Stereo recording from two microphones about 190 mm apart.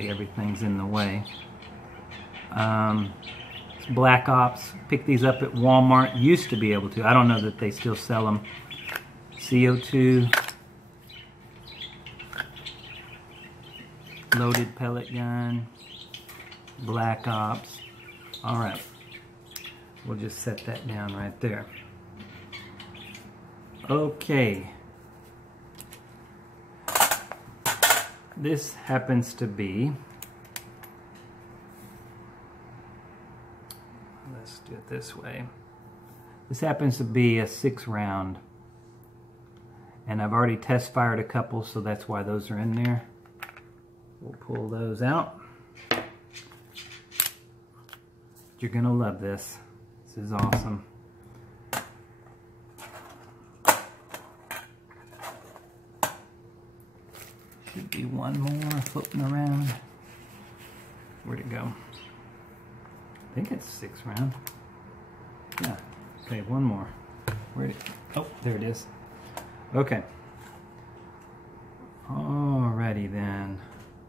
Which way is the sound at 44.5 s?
10° right (ahead or behind).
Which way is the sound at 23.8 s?
10° right (ahead or behind).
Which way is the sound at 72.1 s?
Centre (ahead or behind).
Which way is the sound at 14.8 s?
5° right (ahead or behind).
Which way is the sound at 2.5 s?
5° right (ahead or behind).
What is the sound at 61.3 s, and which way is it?
Speech, 5° right (ahead or behind).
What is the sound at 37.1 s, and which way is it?
Speech, 5° right (ahead or behind).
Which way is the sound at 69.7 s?
5° right (ahead or behind).